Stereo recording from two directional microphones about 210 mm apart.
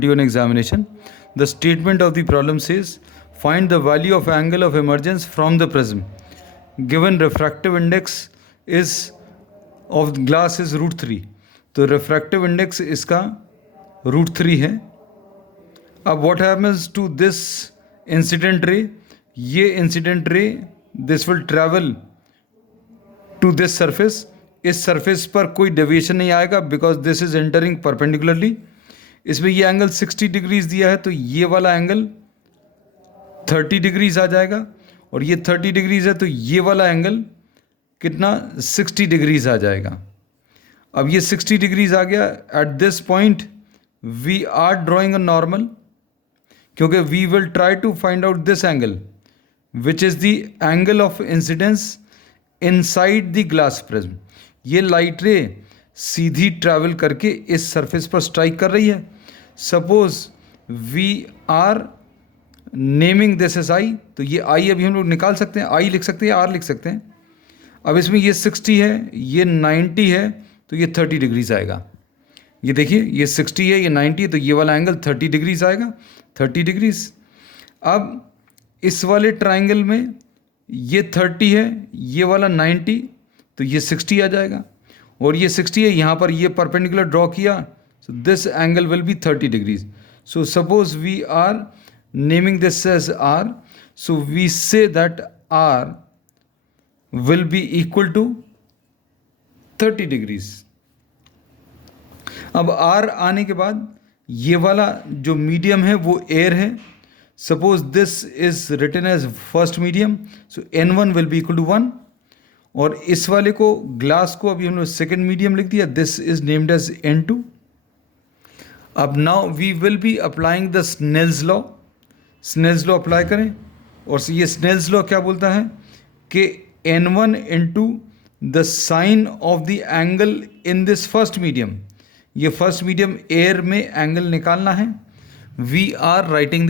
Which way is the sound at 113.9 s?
45° left (ahead or behind).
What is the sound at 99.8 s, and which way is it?
A man's voice, 40° left (ahead or behind).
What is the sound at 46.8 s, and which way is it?
A man's voice, 45° left (ahead or behind).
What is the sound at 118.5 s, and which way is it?
Speech, 45° left (ahead or behind).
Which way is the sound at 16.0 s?
45° left (ahead or behind).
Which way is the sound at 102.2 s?
45° left (ahead or behind).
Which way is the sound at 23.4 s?
40° left (ahead or behind).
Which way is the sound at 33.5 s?
40° left (ahead or behind).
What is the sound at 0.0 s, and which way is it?
A man's voice, 45° left (ahead or behind).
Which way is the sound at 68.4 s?
45° left (ahead or behind).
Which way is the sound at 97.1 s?
45° left (ahead or behind).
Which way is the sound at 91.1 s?
40° left (ahead or behind).